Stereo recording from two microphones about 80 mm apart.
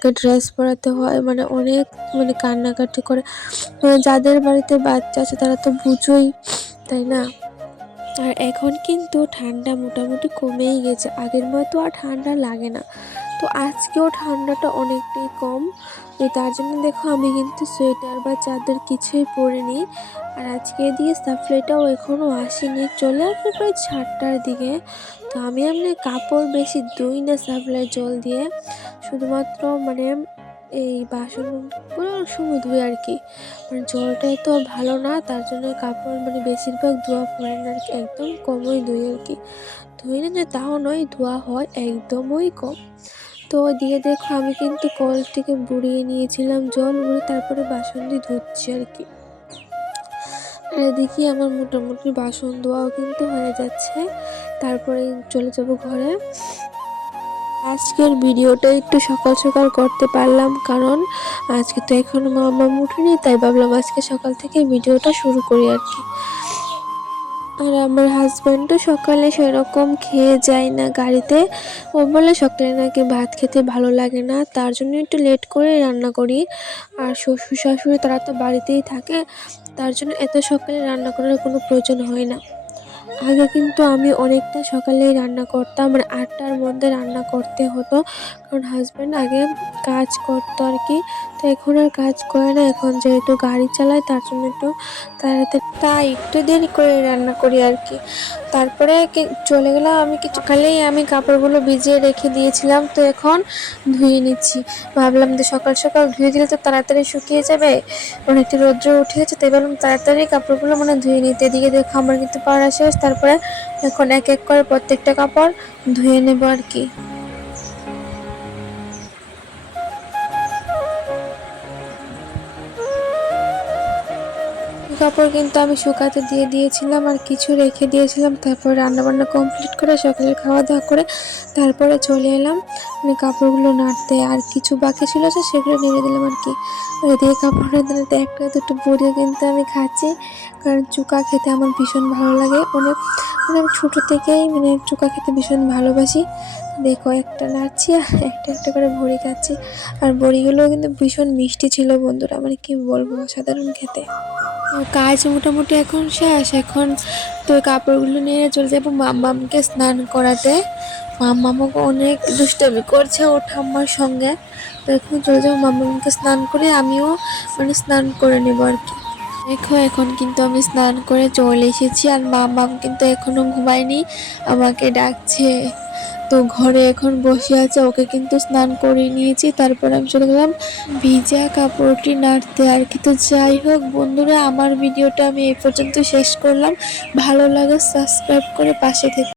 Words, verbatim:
বাচ্চাকে ড্রেস পরাতে হয়, মানে অনেক মানে কান্নাকাটি করে। যাদের বাড়িতে বাচ্চা আছে তারা তো বুঝোই, তাই না? আর এখন কিন্তু ঠান্ডা মোটামুটি কমেই গেছে, আগের মতো আর ঠান্ডা লাগে না। তো আজকেও ঠান্ডাটা অনেকটাই কম, তো তার জন্য দেখো আমি কিন্তু সোয়েটার বা চাদর কিছুই পরিনি। আর আজকে এদিকে সাপ্লাইটাও এখনও আসেনি, চলে আসবে প্রায় চারটার দিকে। তো আমি এমনি কাপড় বেশি ধুই না সাপ্লাই জল দিয়ে, শুধুমাত্র মানে এই বাসনগুলো সময় ধুই আর কি, মানে জলটাই তো ভালো না, তার জন্য কাপড় মানে বেশিরভাগ ধোয়া পড়ে না আর কি, একদম কমই ধুই আর কি। ধুই না যে তাও নয়, ধোয়া হয় একদমই কম। তো দিয়ে দেখো আমি কিন্তু কল থেকে বুড়িয়ে নিয়েছিলাম জল, বুড়িয়ে তারপরে বাসন দিয়ে ধুচ্ছি আর কি। আর এদিকে আমার মোটামুটি বাসন ধোয়াও কিন্তু হয়ে যাচ্ছে, তারপরে চলে যাব ঘরে। আজকের ভিডিওটা একটু সকাল সকাল করতে পারলাম, কারণ আজকে তো এখনো মামা উঠেনি, তাই ভাবলাম আজকে সকাল থেকে ভিডিওটা শুরু করি আর কি। আর আমার হাজব্যান্ডও সকালে সেরকম খেয়ে যায় না গাড়িতে, ও বলে সকালে নাকি ভাত খেতে ভালো লাগে না, তার জন্য একটু লেট করে রান্না করি। আর শ্বশুর শাশুড়ি তারা তো বাড়িতেই থাকে, তার জন্য এত সকালে রান্না করার কোনো প্রয়োজন হয় না। আগে কিন্তু আমি অনেকটা সকালেই রান্না করতাম, মানে আটটার মধ্যে রান্না করতে হতো, কারণ হাজব্যান্ড আগে কাজ করতো আর কি। তো এখন আর কাজ করে না, এখন যেহেতু গাড়ি চালায় তার জন্য একটু তাড়াতাড়ি তাই একটু দেরি করে রান্না করি আর কি। তারপরে চলে গেলাম আমি, কিছু সকালেই আমি কাপড়গুলো ভিজিয়ে রেখে দিয়েছিলাম, তো এখন ধুয়ে নিচ্ছি। ভাবলাম যে সকাল সকাল ধুয়ে দিলে তো তাড়াতাড়ি শুকিয়ে যাবে, অনেকটা রৌদ্র উঠে গেছে, তাই ভাবলাম তাড়াতাড়ি কাপড়গুলো মানে ধুয়ে নিতে। এদিকে দেখো আমার কিন্তু পাড়া শেষ, তারপরে এখন এক এক করে প্রত্যেকটা কাপড় ধুয়ে নেব আর কি। কাপড় কিন্তু আমি শুকাতে দিয়ে দিয়েছিলাম আর কিছু রেখে দিয়েছিলাম, তারপর রান্নাবান্না কমপ্লিট করে সকালে খাওয়া দাওয়া করে তারপরে চলে এলাম মানে কাপড়গুলো নাড়তে। আর কিছু বাকি ছিল সেগুলো নেড়ে দিলাম আর কি। এদিকে কাপড় নাড়তে একটা দুটো বড়িও কিন্তু আমি খাচ্ছি, কারণ চুকা খেতে আমার ভীষণ ভালো লাগে, অনেক মানে আমি ছোটো থেকেই মানে চুকা খেতে ভীষণ ভালোবাসি। দেখো একটা নাড়ছি আর একটা একটা করে বড়ি খাচ্ছি, আর বড়িগুলো কিন্তু ভীষণ মিষ্টি ছিল বন্ধুরা, মানে কি বলবো, অসাধারণ খেতে। কাজ মোটামুটি এখন শেষ, এখন তো কাপড়গুলো নিয়ে চলে যাবো মাম্মামকে স্নান করাতে। মাম্মামকে অনেক দুষ্টামি করছে ও ঠাম্মার সঙ্গে, তো এখন চলে যাবো মাম্মামকে স্নান করে, আমিও মানে স্নান করে নেবো আর কি। দেখো এখন কিন্তু আমি স্নান করে চলে এসেছি, আর মাম্মাম কিন্তু এখনও ঘুমায়নি, আমাকে ডাকছে। তো ঘরে এখন বসে আছে, ওকে কিন্তু স্নান করে নিয়েছি, তারপর আমি চলে গেলাম ভিজা কাপড়টি নাড়তে আর কি। তো যাই হোক বন্ধুরা, আমার ভিডিওটা আমি এই পর্যন্ত শেষ করলাম। ভালো লাগে সাবস্ক্রাইব করে পাশে থেকে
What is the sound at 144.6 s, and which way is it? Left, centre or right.
A child's voice, left.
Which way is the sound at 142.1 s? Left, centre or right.
Left.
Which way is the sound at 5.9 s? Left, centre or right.
Left.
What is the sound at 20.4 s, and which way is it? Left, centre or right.
Speech, left.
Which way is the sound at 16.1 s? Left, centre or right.
Left.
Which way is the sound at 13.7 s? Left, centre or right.
Left.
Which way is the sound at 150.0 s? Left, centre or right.
Left.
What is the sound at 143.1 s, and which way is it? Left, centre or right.
Speech, left.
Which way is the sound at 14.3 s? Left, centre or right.
Centre.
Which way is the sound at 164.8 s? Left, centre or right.
Left.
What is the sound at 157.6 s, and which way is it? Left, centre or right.
Speech, left.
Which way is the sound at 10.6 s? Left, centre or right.
Left.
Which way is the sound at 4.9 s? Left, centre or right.
Left.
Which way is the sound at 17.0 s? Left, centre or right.
Centre.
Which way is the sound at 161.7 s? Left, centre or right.
Left.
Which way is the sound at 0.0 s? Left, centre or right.
Left.